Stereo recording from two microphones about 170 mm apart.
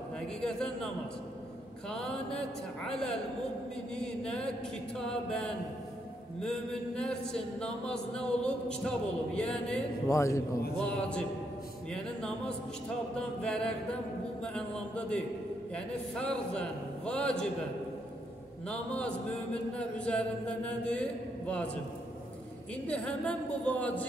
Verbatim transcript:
Həqiqətən namaz. Kanət aləl müminə kitabən. Müminlər üçün namaz nə olub? Kitab olub. Yəni vacib olub. Vacib. Yəni namaz kitabdan, vərəqdən bu mənlamda deyil. Yəni fərzən, vacibən. Namaz müminlər üzərində nədir? Vacib. İndi həmən bu vacib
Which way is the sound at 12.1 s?
5° left (ahead or behind).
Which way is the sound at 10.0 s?
20° left (ahead or behind).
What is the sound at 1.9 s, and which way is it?
Speech, 5° left (ahead or behind).